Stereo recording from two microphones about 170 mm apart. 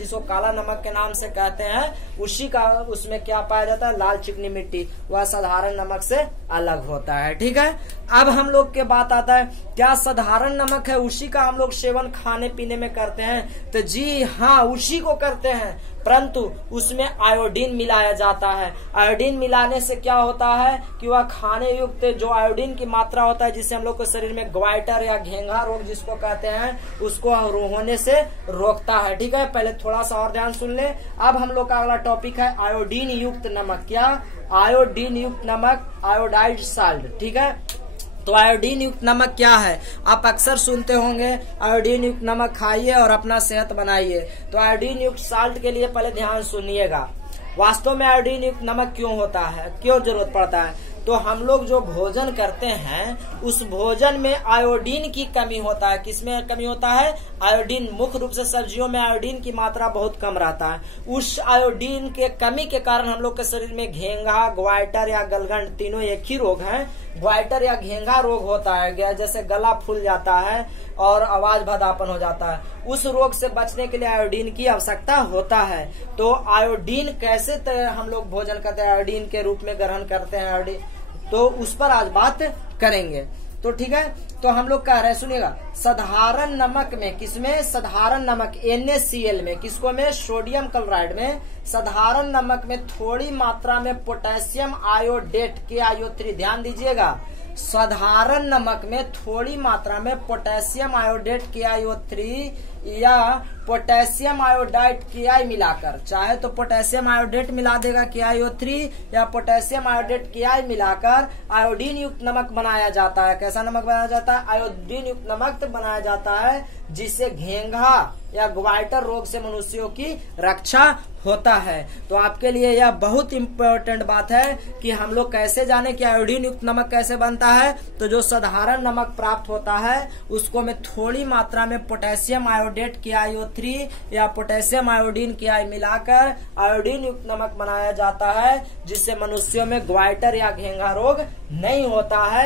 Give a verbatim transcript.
जिसको काला नमक के नाम से कहते हैं, उसी का उसमें क्या पाया जाता है, लाल चिकनी मिट्टी, वह साधारण नमक से अलग होता है। ठीक है, अब हम लोग के बात आता है क्या साधारण नमक है उसी का हम लोग सेवन खाने पीने में करते हैं, तो जी हाँ उसी को करते हैं, परंतु उसमें आयोडीन मिलाया जाता है। आयोडीन मिलाने से क्या होता है कि वह खाने युक्त जो आयोडीन की मात्रा होता है, जिससे हम लोग को शरीर में ग्वाइटर या घेंघा रोग जिसको कहते हैं, उसको होने से रोकता है। ठीक है, पहले थोड़ा सा और ध्यान सुन ले। अब हम लोग का अगला टॉपिक है आयोडीन युक्त नमक। क्या, आयोडीन युक्त नमक, आयोडाइज्ड साल्ट। ठीक है, तो आयोडीन युक्त नमक क्या है, आप अक्सर सुनते होंगे आयोडीन युक्त नमक खाइए और अपना सेहत बनाइए। तो आयोडीन युक्त साल्ट के लिए पहले ध्यान सुनिएगा, वास्तव में आयोडीन युक्त नमक क्यों होता है, क्यों जरूरत पड़ता है। तो हम लोग जो भोजन करते हैं उस भोजन में आयोडीन की कमी होता है। किसमें कमी होता है, आयोडीन। मुख्य रूप से सब्जियों में आयोडीन की मात्रा बहुत कम रहता है। उस आयोडीन के कमी के कारण हम लोग के शरीर में घेंघा, ग्वाइटर या गलगंड, तीनों एक ही रोग हैं। ग्वाइटर या घेंघा रोग होता है, जैसे गला फूल जाता है और आवाज भदापन हो जाता है। उस रोग से बचने के लिए आयोडीन की आवश्यकता होता है। तो आयोडीन कैसे हम लोग भोजन करते हैं, आयोडीन के रूप में ग्रहण करते हैं आयोडीन, तो उस पर आज बात करेंगे। तो ठीक है, तो हम लोग कह रहे हैं, सुनिएगा, साधारण नमक में, किसमें, साधारण नमक एन ए सी एल में, किसको में, सोडियम क्लोराइड में, साधारण नमक में थोड़ी मात्रा में पोटेशियम आयोडेट के आई ओ थ्री, ध्यान दीजिएगा, साधारण नमक में थोड़ी मात्रा में पोटेशियम आयोडेट के आई ओ थ्री या पोटेशियम आयोडाइड के आई मिलाकर, चाहे तो पोटेशियम आयोडेट मिला देगा के आई ओ थ्री या पोटेशियम आयोडेट के आई मिलाकर आयोडीन युक्त नमक बनाया जाता है। कैसा नमक बनाया जाता है, आयोडीन युक्त नमक बनाया जाता है, जिससे घेंघा या ग्वाइटर रोग से मनुष्यों की रक्षा होता है। तो आपके लिए यह बहुत इम्पोर्टेंट बात है कि हम लोग कैसे जाने कि आयोडीन युक्त नमक कैसे बनता है। तो जो साधारण नमक प्राप्त होता है उसको में थोड़ी मात्रा में पोटेशियम आयोडेट के आई ओ थ्री या पोटेशियम आयोडीन के आई मिलाकर आयोडीन युक्त नमक बनाया जाता है, जिससे मनुष्यों में ग्वाइटर या घेंघा रोग नहीं होता है।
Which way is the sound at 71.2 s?
35° left (ahead or behind).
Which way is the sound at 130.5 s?
75° left (ahead or behind).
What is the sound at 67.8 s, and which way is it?
Speech, 45° left (ahead or behind).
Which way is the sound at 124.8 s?
55° left (ahead or behind).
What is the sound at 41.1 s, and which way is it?
Speech, 40° left (ahead or behind).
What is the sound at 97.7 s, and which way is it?
A woman's voice, 65° left (ahead or behind).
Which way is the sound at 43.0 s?
75° left (ahead or behind).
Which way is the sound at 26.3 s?
45° left (ahead or behind).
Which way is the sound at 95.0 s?
50° left (ahead or behind).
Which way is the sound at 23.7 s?
40° left (ahead or behind).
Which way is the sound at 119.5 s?
50° left (ahead or behind).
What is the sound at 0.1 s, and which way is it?
A woman's voice, 40° left (ahead or behind).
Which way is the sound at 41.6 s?
20° left (ahead or behind).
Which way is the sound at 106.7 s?
90° left.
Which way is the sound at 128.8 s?
30° left (ahead or behind).